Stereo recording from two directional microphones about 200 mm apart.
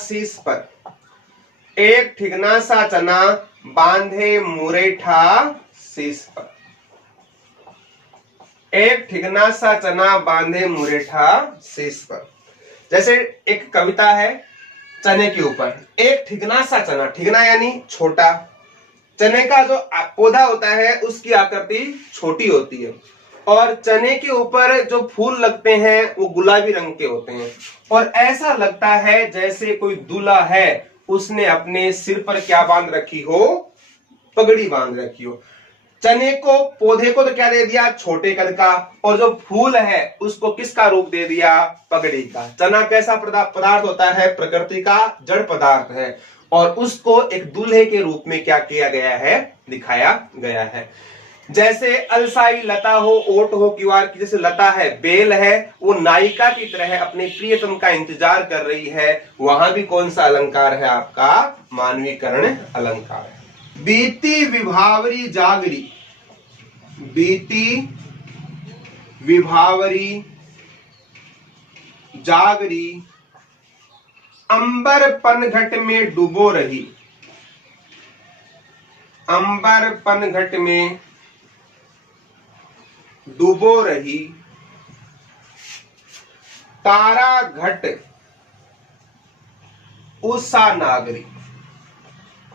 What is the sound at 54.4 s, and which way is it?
Speech, 10° left (ahead or behind).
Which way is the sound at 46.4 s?
15° left (ahead or behind).